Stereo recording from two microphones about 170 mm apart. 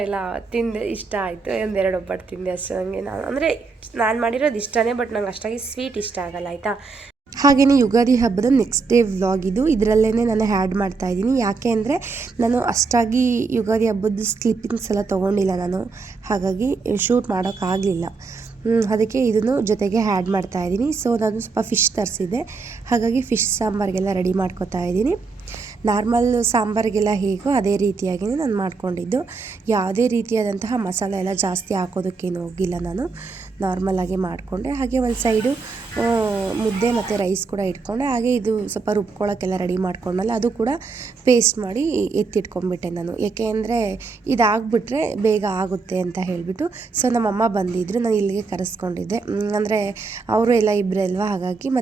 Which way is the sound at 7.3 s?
20° right (ahead or behind).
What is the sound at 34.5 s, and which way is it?
A woman's voice, 15° right (ahead or behind).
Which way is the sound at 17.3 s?
20° right (ahead or behind).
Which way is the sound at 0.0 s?
5° right (ahead or behind).